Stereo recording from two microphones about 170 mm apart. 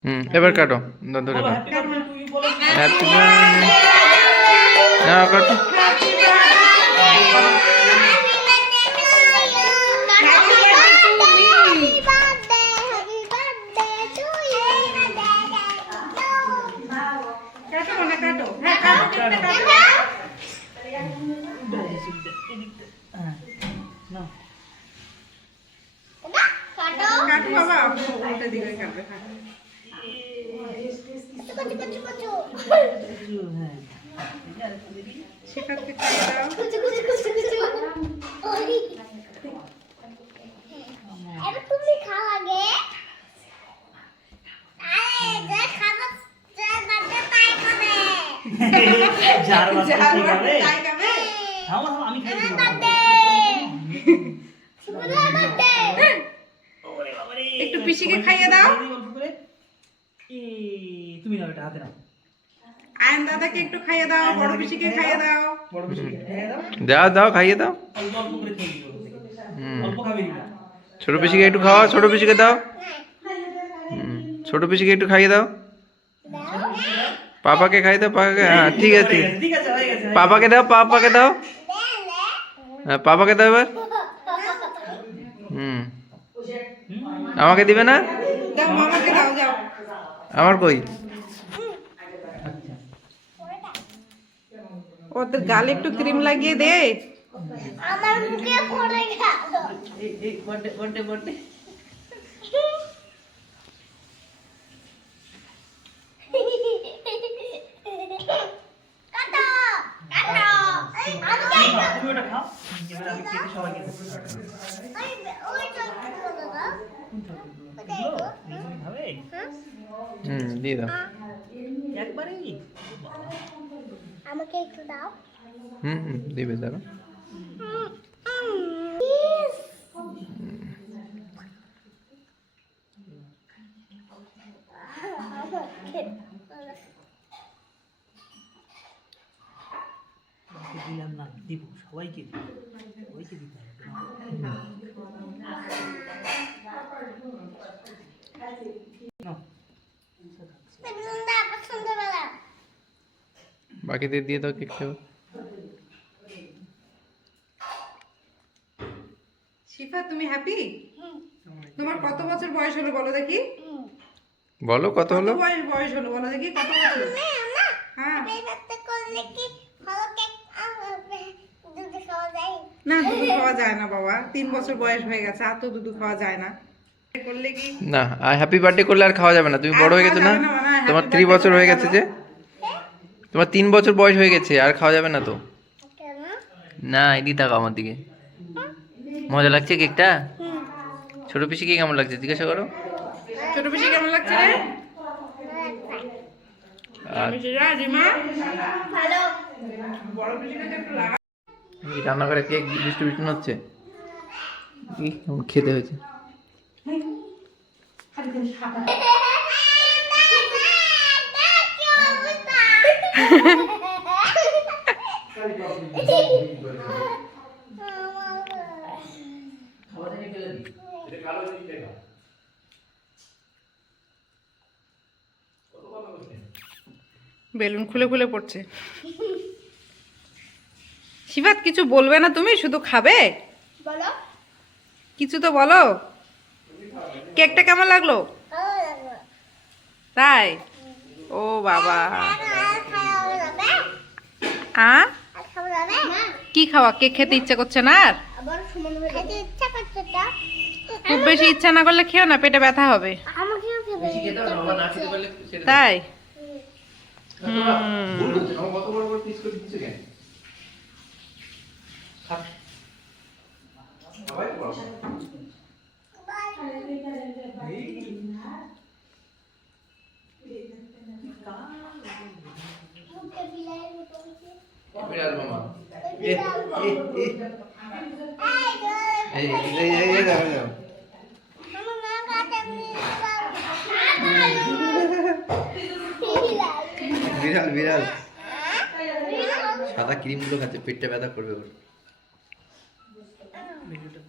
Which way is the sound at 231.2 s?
5° right (ahead or behind).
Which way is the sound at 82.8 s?
Centre (ahead or behind).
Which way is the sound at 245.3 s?
5° left (ahead or behind).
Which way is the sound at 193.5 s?
25° right (ahead or behind).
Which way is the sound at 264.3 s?
15° right (ahead or behind).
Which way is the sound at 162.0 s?
90° right.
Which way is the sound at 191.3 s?
Centre (ahead or behind).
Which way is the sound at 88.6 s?
45° right (ahead or behind).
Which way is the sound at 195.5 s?
45° right (ahead or behind).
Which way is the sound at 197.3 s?
40° right (ahead or behind).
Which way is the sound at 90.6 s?
15° left (ahead or behind).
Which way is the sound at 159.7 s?
90° right.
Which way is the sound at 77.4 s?
Centre (ahead or behind).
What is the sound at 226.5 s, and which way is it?
Music, 5° right (ahead or behind).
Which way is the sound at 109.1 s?
Centre (ahead or behind).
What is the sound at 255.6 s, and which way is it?
A woman's voice, centre (ahead or behind).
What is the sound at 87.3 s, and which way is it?
A man's voice, 5° right (ahead or behind).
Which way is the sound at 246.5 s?
Centre (ahead or behind).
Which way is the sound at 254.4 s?
25° right (ahead or behind).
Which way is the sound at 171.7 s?
10° right (ahead or behind).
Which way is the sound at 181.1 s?
10° right (ahead or behind).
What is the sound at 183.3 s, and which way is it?
A man's voice, centre (ahead or behind).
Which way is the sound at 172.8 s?
80° right.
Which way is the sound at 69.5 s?
Centre (ahead or behind).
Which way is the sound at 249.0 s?
Centre (ahead or behind).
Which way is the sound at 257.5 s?
5° right (ahead or behind).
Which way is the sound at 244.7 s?
10° right (ahead or behind).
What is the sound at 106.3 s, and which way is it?
Laughter, 10° left (ahead or behind).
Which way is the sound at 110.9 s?
15° left (ahead or behind).